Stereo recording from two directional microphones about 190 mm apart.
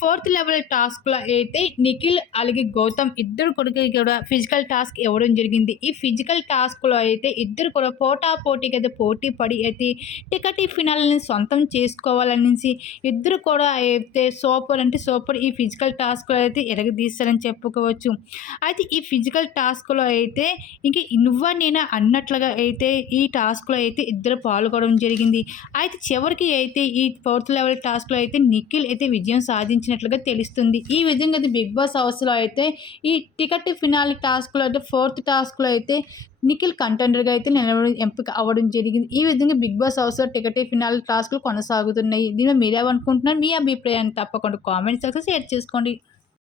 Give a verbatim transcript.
Fourth level టాస్క్లో అయితే నిఖిల్ అలాగే గౌతమ్ ఇద్దరు కొడుకు కూడా ఫిజికల్ టాస్క్ ఇవ్వడం జరిగింది. ఈ ఫిజికల్ టాస్క్లో అయితే ఇద్దరు కూడా పోటా పోటీకి అయితే పోటీ పడి అయితే టికెట్ ఫినాల్ని సొంతం చేసుకోవాలనేసి ఇద్దరు కూడా అయితే సూపర్ అంటే సూపర్ ఈ ఫిజికల్ టాస్క్లో అయితే ఎరగదీస్తారని చెప్పుకోవచ్చు. అయితే ఈ ఫిజికల్ టాస్క్లో అయితే ఇంక నువ్వా నేనా అన్నట్లుగా అయితే ఈ టాస్క్లో అయితే ఇద్దరు పాల్గొనడం జరిగింది. అయితే చివరికి అయితే ఈ ఫోర్త్ లెవెల్ టాస్క్లో అయితే నిఖిల్ అయితే విజయం సాధించినట్లుగా తెలుస్తుంది. ఈ విధంగా అయితే బిగ్ బాస్ హౌస్లో అయితే ఈ టికెట్ ఫినాలి టాస్క్లో అయితే ఫోర్త్ టాస్క్లో అయితే నిఖిల్ కంటెండర్గా అయితే నిలబడి ఎంపిక అవ్వడం జరిగింది. ఈ విధంగా బిగ్ బాస్ హౌస్లో టికెట్ ఫినాలి టాస్క్లు కొనసాగుతున్నాయి. దీనిలో మీరేమనుకుంటున్నారు? మీ అభిప్రాయాన్ని తప్పకుండా కామెంట్ సెక్షన్ షేర్ చేసుకోండి.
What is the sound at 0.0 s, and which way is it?
Speech, 45° left (ahead or behind).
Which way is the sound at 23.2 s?
40° left (ahead or behind).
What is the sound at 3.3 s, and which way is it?
A woman's voice, 60° left (ahead or behind).